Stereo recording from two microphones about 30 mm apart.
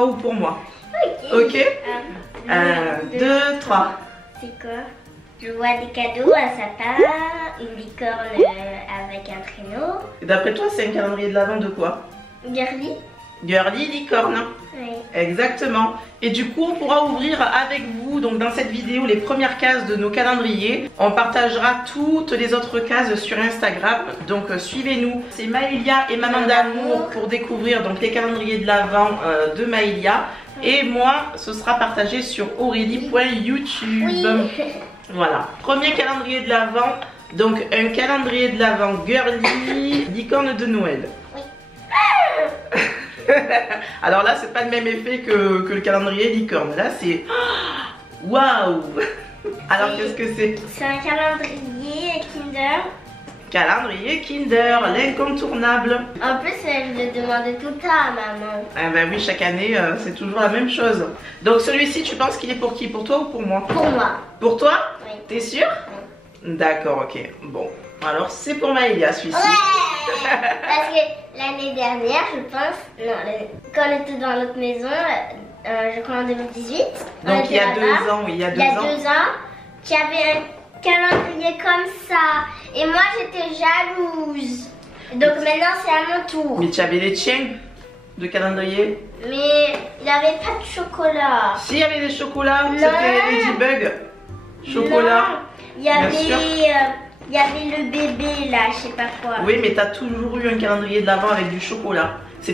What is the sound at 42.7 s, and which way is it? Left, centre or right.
Speech, centre.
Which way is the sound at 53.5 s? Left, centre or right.
Centre.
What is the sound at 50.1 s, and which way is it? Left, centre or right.
Speech, centre.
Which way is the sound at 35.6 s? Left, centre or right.
Centre.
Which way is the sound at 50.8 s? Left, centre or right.
Centre.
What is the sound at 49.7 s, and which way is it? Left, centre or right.
A woman's voice, centre.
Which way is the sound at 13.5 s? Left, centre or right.
Centre.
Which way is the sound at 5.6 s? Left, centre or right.
Centre.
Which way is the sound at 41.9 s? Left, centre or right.
Centre.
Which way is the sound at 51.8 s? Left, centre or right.
Left.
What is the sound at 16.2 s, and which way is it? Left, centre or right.
A woman's voice, centre.